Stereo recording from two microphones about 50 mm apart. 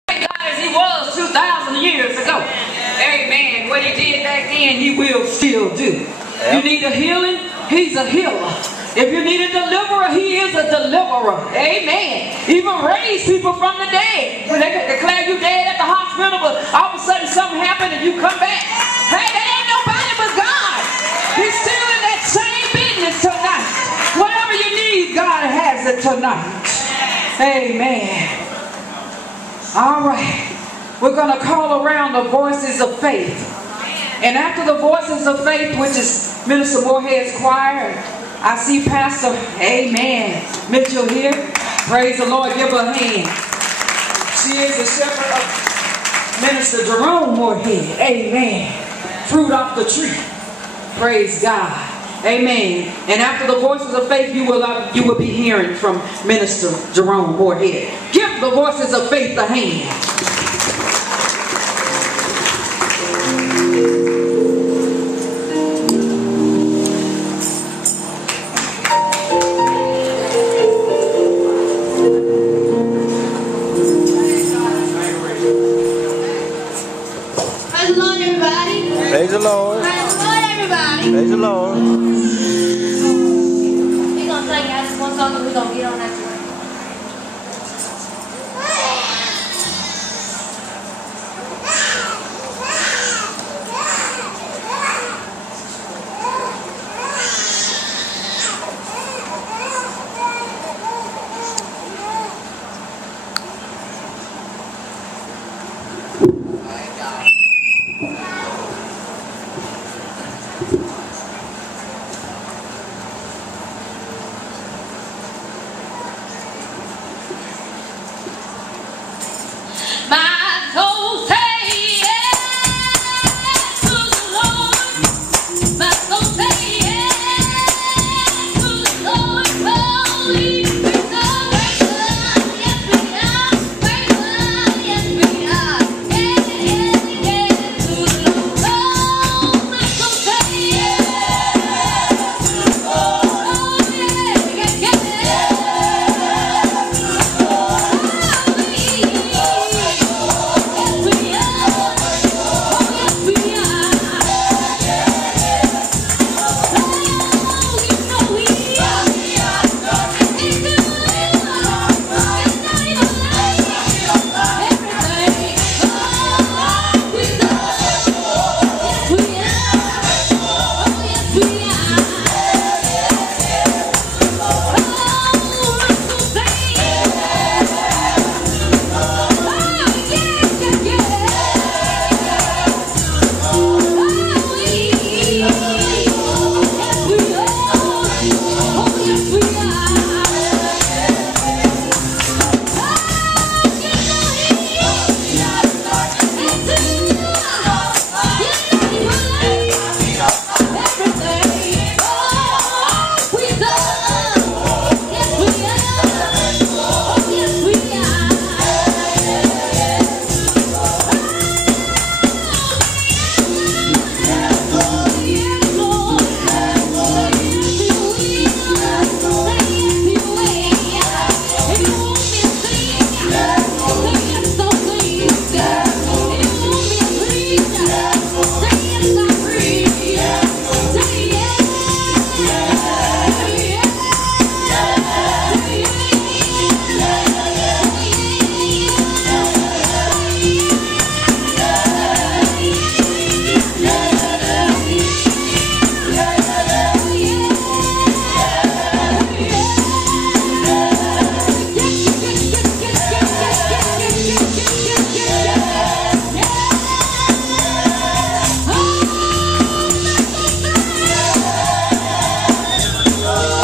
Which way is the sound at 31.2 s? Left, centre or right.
Centre.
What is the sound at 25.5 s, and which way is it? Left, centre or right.
A man's voice, centre.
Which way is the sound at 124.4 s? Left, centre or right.
Centre.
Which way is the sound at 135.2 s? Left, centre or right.
Centre.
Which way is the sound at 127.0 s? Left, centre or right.
Centre.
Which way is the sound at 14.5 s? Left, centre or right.
Centre.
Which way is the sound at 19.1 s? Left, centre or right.
Centre.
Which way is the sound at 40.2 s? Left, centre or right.
Centre.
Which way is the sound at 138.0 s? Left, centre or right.
Centre.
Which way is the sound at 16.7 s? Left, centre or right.
Centre.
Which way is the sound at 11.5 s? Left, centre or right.
Centre.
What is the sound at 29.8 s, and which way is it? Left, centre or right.
A woman's voice, centre.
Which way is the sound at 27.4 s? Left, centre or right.
Centre.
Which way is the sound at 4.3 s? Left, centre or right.
Centre.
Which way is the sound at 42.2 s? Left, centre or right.
Centre.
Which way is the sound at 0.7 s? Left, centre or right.
Centre.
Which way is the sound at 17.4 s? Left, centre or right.
Centre.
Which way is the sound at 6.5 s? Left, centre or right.
Centre.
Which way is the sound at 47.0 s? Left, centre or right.
Right.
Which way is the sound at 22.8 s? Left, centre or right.
Centre.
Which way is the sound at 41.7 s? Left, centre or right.
Right.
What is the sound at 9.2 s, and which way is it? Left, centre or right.
A man's voice, centre.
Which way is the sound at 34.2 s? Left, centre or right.
Centre.